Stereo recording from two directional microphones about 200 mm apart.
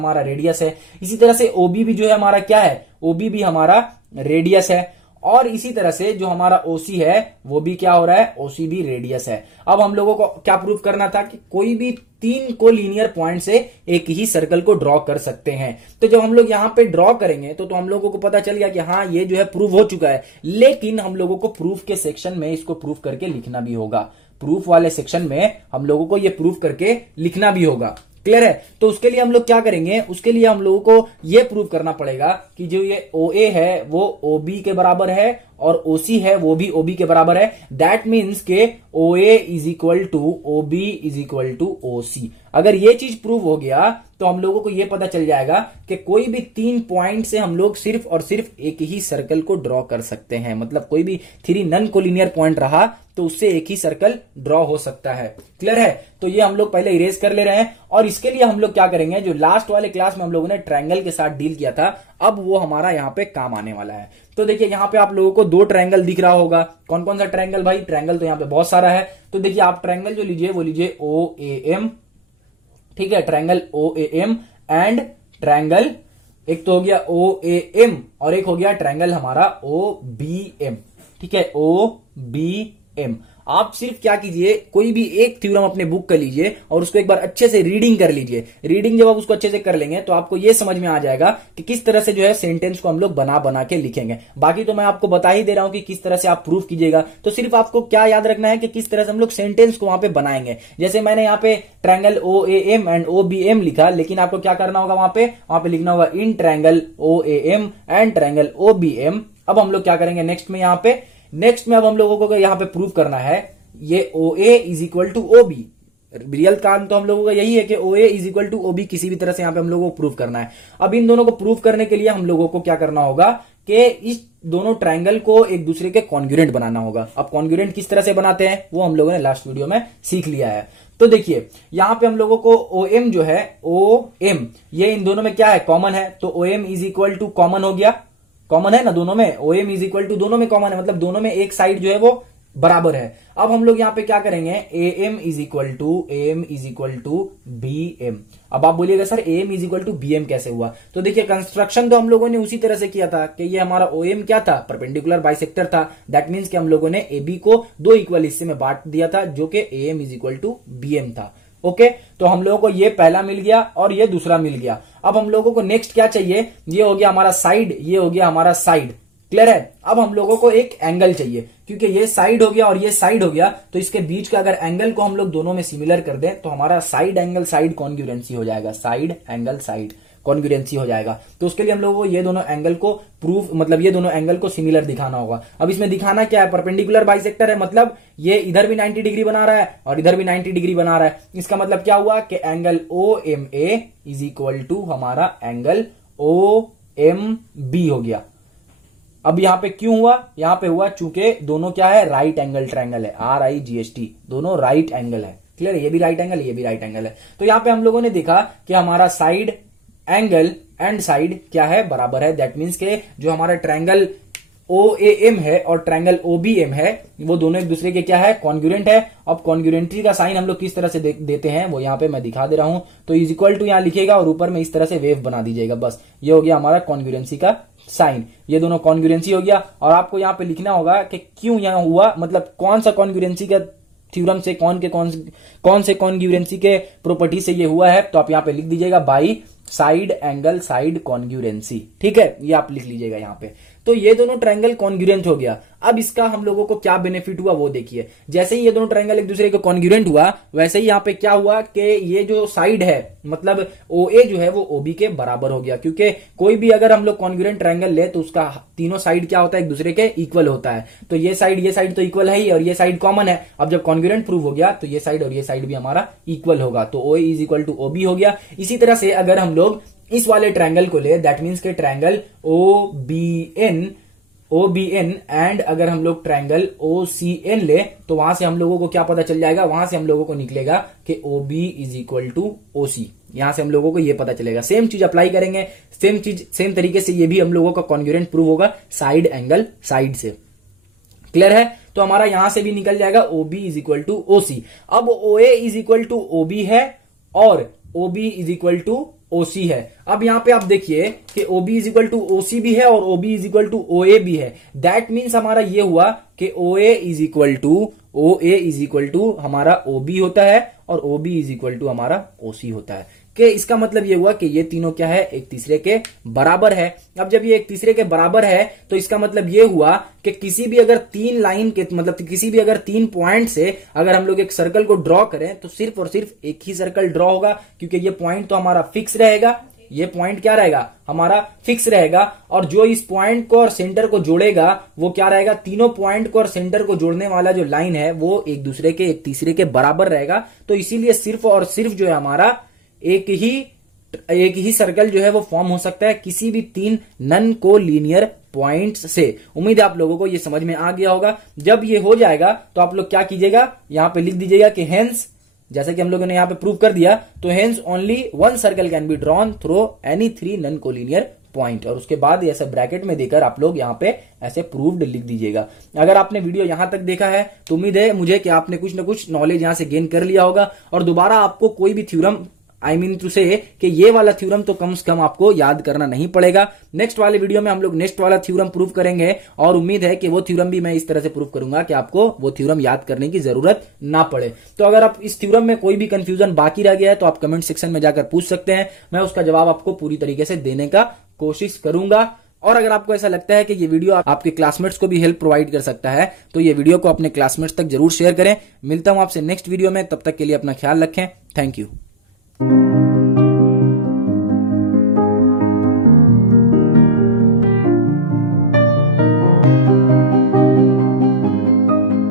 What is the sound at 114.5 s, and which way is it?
Speech, 40° right (ahead or behind).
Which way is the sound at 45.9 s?
45° right (ahead or behind).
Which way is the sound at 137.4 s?
30° right (ahead or behind).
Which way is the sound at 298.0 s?
40° right (ahead or behind).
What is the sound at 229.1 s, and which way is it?
Speech, 30° right (ahead or behind).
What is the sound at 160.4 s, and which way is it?
Speech, 45° right (ahead or behind).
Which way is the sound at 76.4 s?
40° right (ahead or behind).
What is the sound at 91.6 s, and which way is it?
Speech, 40° right (ahead or behind).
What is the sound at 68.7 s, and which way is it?
Speech, 40° right (ahead or behind).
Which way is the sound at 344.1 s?
45° right (ahead or behind).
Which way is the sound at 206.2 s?
40° right (ahead or behind).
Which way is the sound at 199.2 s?
35° right (ahead or behind).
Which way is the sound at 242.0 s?
40° right (ahead or behind).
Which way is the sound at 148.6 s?
35° right (ahead or behind).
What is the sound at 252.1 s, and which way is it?
Speech, 45° right (ahead or behind).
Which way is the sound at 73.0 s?
35° right (ahead or behind).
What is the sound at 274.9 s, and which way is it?
Speech, 40° right (ahead or behind).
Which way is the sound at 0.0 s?
40° right (ahead or behind).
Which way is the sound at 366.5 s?
40° right (ahead or behind).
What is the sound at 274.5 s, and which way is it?
Speech, 40° right (ahead or behind).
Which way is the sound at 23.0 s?
25° right (ahead or behind).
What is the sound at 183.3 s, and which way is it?
Speech, 40° right (ahead or behind).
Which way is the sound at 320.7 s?
50° right (ahead or behind).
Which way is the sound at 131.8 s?
40° right (ahead or behind).